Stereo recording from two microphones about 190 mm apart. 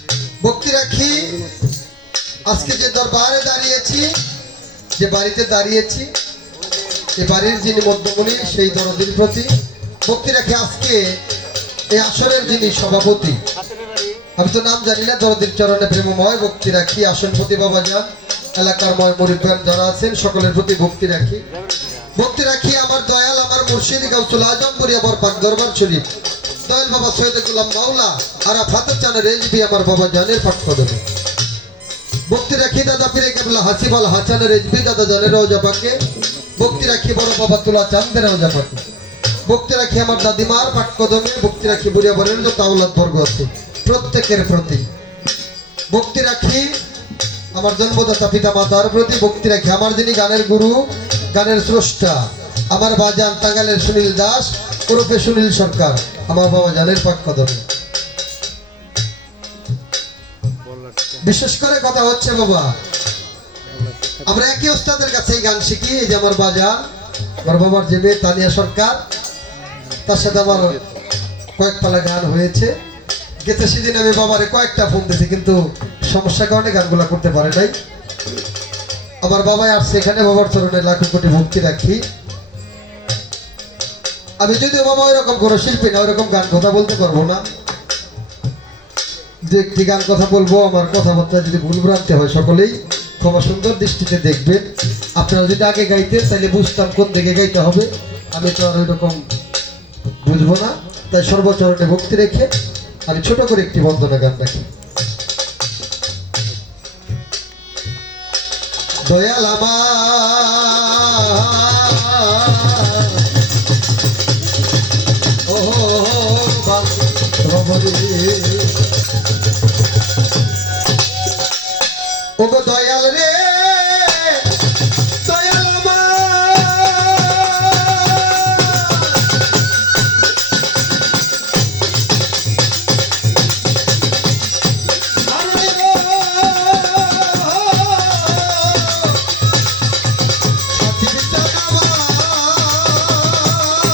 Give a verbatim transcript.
ভক্তি রাখি আজকে যে দরবারে দাঁড়িয়েছি, যে বাড়িতে দাঁড়িয়েছি, এই বাড়ির যিনি মধ্যমণি সেই দরদির প্রতি ভক্তি রাখি। আজকে এই আসরের যিনি সভাপতি, আমি তো নাম জানি না, দরদির চরণে প্রেমময় ভক্তি রাখি। আসনপতি বাবা যান, এলাকার ময় মুরিদগণ যারা আছেন সকলের প্রতি ভক্তি রাখি। ভক্তি রাখি আমার দয়াল, আমার মুর্শিদ গাউসুল আজম বরিয়াবর পাক দরবার শরীফ দয়াল বাবা সৈয়দ গোলাম মাওলা আরাফাত চান রেজবি আমার বাবা জানের পাক কদমে ভক্তি রাখি। দাদা পীরে কেবলা হাসিবাল হাসান রেজবি দাদা জানের রওজা পাকে ভক্তি রাখি। বড় বাবা তুলা চাঁদের রওজা পাকে ভক্তি রাখি। আমার দাদিমার পাক কদমে ভক্তি রাখি। বরিয়াবরের যত আওলাদ বর্গ আছে প্রত্যেকের প্রতি ভক্তি রাখি। আমার জন্মদাতা পিতা মাতার প্রতি ভক্তি রাখি। আমার যিনি গানের গুরু, গানের স্রষ্টা, আমার বাজান টাঙ্গাইলের সুনীল দাস ওরফে সুনীল সরকার আমার বাবা জানের পাক কদমে। বিশেষ করে কথা হচ্ছে বাবা, আমরা একই ওস্তাদের কাছে গান শিখি। এই যে আমার বাজান, আমার বাবার যে মেয়ে তানিয়া সরকার, তার সাথে আমার কয়েক পালা গান হয়েছে। গেতে সেদিন আমি বাবারে কয়েকটা ফোন দিয়েছি, কিন্তু সমস্যার কারণে গানগুলা করতে পারে নাই। আমার বাবাই আসছে এখানে, বাবার চরণে লাখো কোটি ভক্তি রাখি। আমি যদিও বাবা ওইরকম কোনো শিল্পী না, ওইরকম গান কথা বলতে পারবো না। যে একটি গান কথা বলবো, আমার কথাবার্তা যদি ভুল ভ্রান্তি হয় সকলেই ক্ষমা সুন্দর দৃষ্টিতে দেখবেন। আপনারা যদি আগে গাইতেন তাহলে বুঝতাম কোন দিকে গাইতে হবে, আমি তো আর ওইরকম বুঝবো না। তাই সর্বচরণে ভক্তি রেখে আমি ছোট করে একটি বন্দনা গান রাখি। দয়াল আমার ও গো দয়াল রে, দয়াল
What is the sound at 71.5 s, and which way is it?
Speech, 40° left (ahead or behind).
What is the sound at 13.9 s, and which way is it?
Music, 40° left (ahead or behind).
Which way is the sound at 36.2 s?
40° left (ahead or behind).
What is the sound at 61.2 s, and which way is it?
Speech, 40° left (ahead or behind).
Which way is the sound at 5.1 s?
40° left (ahead or behind).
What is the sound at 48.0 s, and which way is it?
Speech, 40° left (ahead or behind).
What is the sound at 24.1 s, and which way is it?
Speech, 40° left (ahead or behind).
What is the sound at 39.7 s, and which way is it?
Speech, 40° left (ahead or behind).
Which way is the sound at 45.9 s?
40° left (ahead or behind).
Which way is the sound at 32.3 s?
40° left (ahead or behind).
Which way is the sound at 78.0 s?
40° left (ahead or behind).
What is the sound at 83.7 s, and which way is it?
Speech, 40° left (ahead or behind).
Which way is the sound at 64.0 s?
40° left (ahead or behind).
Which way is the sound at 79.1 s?
40° left (ahead or behind).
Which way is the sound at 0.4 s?
40° left (ahead or behind).